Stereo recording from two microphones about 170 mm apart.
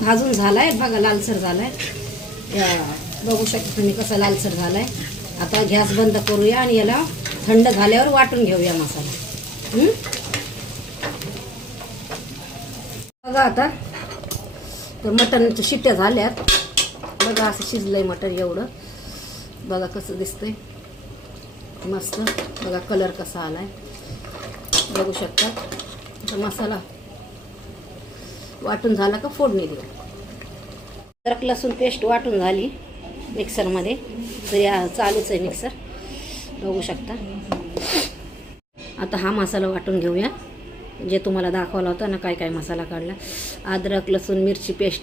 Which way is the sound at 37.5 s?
5° left (ahead or behind).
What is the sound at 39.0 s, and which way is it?
A woman's voice, 10° left (ahead or behind).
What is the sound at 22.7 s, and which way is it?
Speech, 25° left (ahead or behind).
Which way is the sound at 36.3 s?
5° left (ahead or behind).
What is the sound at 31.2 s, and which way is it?
A woman's voice, 5° left (ahead or behind).